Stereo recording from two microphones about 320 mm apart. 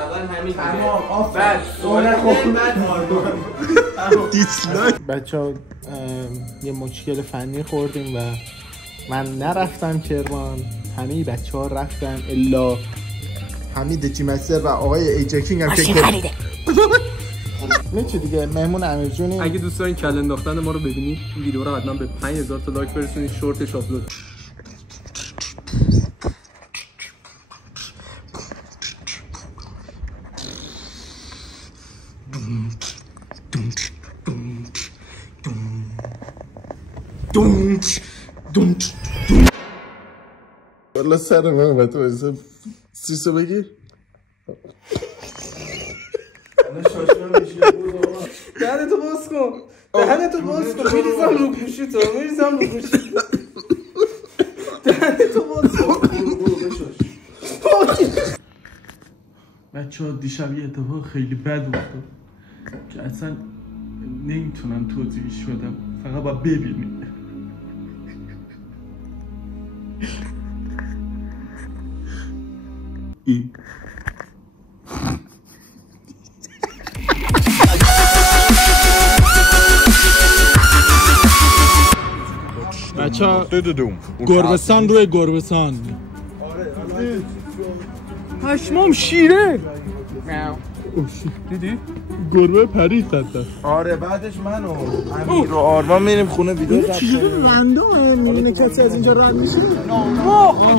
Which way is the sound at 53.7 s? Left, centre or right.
Centre.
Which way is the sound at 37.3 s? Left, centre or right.
Centre.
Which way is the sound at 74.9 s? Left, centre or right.
Centre.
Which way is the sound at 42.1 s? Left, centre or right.
Centre.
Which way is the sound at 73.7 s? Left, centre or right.
Left.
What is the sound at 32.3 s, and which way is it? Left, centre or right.
Beatboxing, centre.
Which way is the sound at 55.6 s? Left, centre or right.
Centre.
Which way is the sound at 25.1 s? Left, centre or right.
Centre.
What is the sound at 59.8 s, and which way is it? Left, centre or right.
A man's voice, centre.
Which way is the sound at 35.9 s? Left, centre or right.
Centre.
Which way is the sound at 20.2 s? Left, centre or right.
Centre.